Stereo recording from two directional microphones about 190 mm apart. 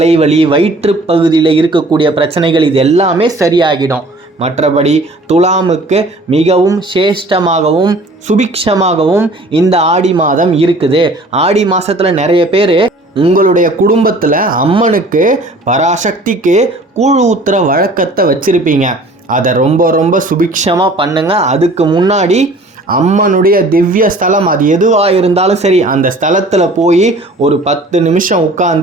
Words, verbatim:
தலைவலி, வயிற்று பகுதியில் இருக்கக்கூடிய பிரச்சனைகள் இது எல்லாமே சரியாகிடும். மற்றபடி துலாமுக்கு மிகவும் சேஷ்டமாகவும் சுபிக்ஷமாகவும் இந்த ஆடி மாதம் இருக்குது. ஆடி மாதத்தில் நிறைய பேர் உங்களுடைய குடும்பத்தில் அம்மனுக்கு பராசக்திக்கு கூழ் ஊத்துற வழக்கத்தை வச்சுருப்பீங்க. அதை ரொம்ப ரொம்ப சுபிக்ஷமாக பண்ணுங்க. அதுக்கு முன்னாடி அம்மனுடைய திவ்ய ஸ்தலம் அது எதுவாக இருந்தாலும் சரி அந்த ஸ்தலத்தில் போய் ஒரு பத்து நிமிஷம் உட்காந்து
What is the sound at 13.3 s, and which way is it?
Speech, 45° right (ahead or behind).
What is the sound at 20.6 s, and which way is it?
Speech, 25° right (ahead or behind).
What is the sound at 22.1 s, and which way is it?
Speech, 35° right (ahead or behind).